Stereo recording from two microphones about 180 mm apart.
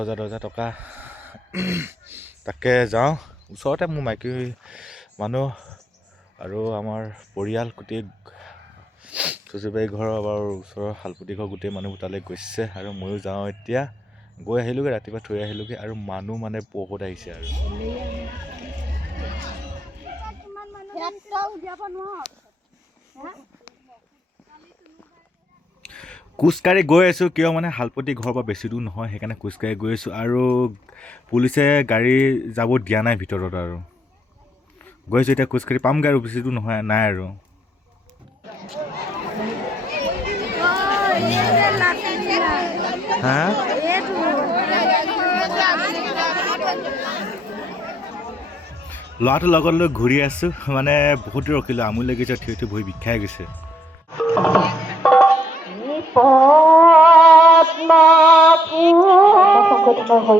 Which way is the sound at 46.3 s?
15° right (ahead or behind).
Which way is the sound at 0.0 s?
5° right (ahead or behind).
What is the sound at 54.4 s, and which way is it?
Music, 5° left (ahead or behind).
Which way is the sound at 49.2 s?
10° left (ahead or behind).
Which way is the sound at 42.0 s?
50° right (ahead or behind).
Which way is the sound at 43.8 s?
15° right (ahead or behind).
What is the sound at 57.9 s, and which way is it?
Speech, 5° right (ahead or behind).